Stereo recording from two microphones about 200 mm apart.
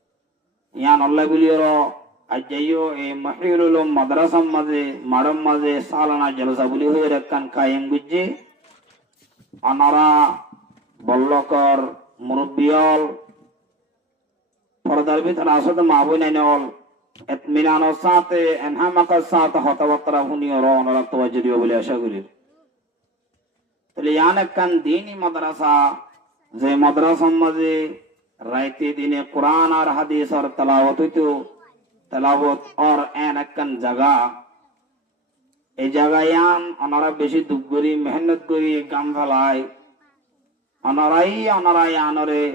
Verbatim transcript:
ইয়ান আল্লাহ গুলিয়র আজাইও এই মহিলুল মাদ্রাসার মাঝে মারম মাঝে সালানা জলসা বলি হয়ে রেখান কায়েম গুজ্জে আনারা বল্লকর মুরব্বিয়ল পর্দার ভিতরে আসত মাহবুব নাইনল এতমিনানোর সাথে এনহামাকার সাথে হতাবার্তা ভুনিও রওনা তোয়াজ্জু দিও বলে আশা করি। তাহলে ইয়ান একখান দিনই মাদ্রাসা যে মাদ্রাসার মাঝে রাইতে দিনে কোরআন আর হাদিস আর তেলাওয়াত হইতো তেলাওয়াত আর এন একখান জায়গা এই জায়গায় ইয়ান ওনারা বেশি দুঃখ করি মেহনত করি কাম ফেলায় ওনারাই ওনারাই আনরে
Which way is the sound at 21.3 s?
35° right (ahead or behind).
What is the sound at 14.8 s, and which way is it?
A man's voice, 35° right (ahead or behind).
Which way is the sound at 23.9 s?
35° right (ahead or behind).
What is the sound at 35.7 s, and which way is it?
A man's voice, 35° right (ahead or behind).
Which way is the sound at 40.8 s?
30° right (ahead or behind).